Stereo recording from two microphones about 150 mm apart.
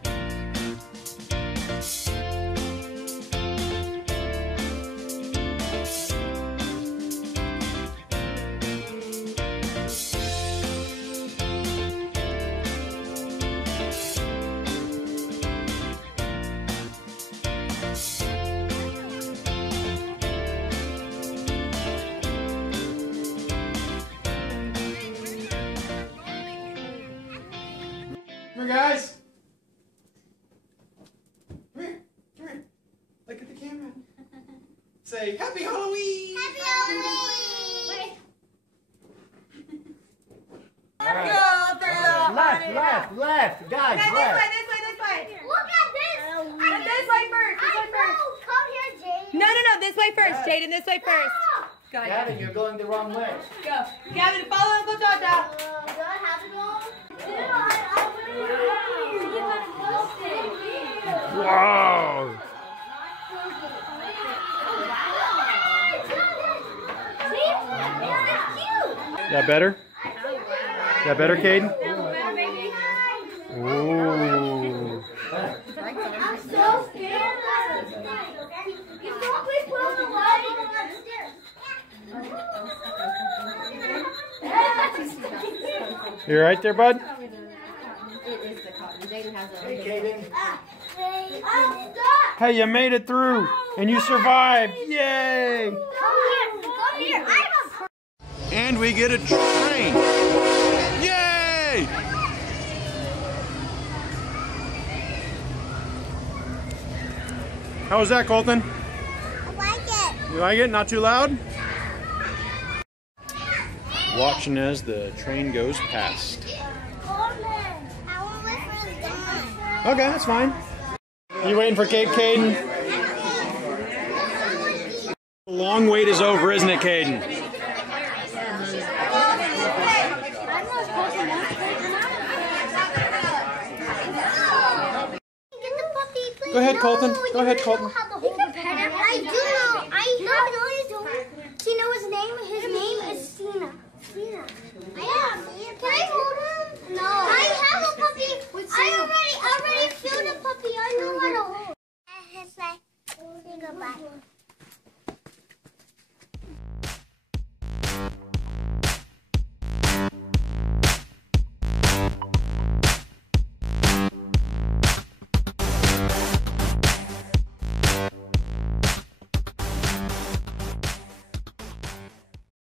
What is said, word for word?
Come here, guys. Come here. Come here. Look at the camera. Say, Happy Halloween! Happy Halloween! All right. Go through the left, left, left. Guys, okay, left. This way, this way, this way. Look at this. And this way first. This way first. Come here, Jaden. No, no, no. This way first. Yes. Jaden, this way first. No. Go ahead. Gavin, you're going the wrong way. Go. Gavin, follow Uncle Dada. Uh, do I have to go? Wow! That better? That better, Caden? Ooh. I'm so scared. You don't please put on the light upstairs. You right there, bud? It is the cotton. Jaden has a. Hey, Caden. Hey, you made it through, and you survived. Yay! Come here, come here. I'm a. And we get a train. Yay! How was that, Colton? I like it. You like it? Not too loud? Watching as the train goes past. Okay, that's fine. You waiting for Cade, Caden? The long wait is over, isn't it, Caden? Go ahead, Colton. Go ahead, Colton. I do know. I know. Do you know his name? His name is Cena. Cena. Yeah. Can I hold him? No. I have a puppy. I already, already filled a puppy. I know how to hold. It's like, say goodbye.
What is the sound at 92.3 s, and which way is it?
Speech, 5° left (ahead or behind).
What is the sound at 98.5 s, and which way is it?
Speech, 10° left (ahead or behind).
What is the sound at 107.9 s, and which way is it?
Speech, 10° right (ahead or behind).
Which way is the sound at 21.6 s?
Centre (ahead or behind).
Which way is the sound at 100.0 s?
15° right (ahead or behind).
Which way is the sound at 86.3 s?
5° left (ahead or behind).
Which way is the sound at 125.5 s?
5° left (ahead or behind).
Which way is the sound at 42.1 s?
20° left (ahead or behind).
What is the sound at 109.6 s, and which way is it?
Children playing, 10° right (ahead or behind).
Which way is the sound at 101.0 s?
10° left (ahead or behind).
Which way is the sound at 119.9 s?
15° left (ahead or behind).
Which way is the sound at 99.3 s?
20° right (ahead or behind).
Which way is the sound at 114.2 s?
Centre (ahead or behind).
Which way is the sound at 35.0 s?
5° right (ahead or behind).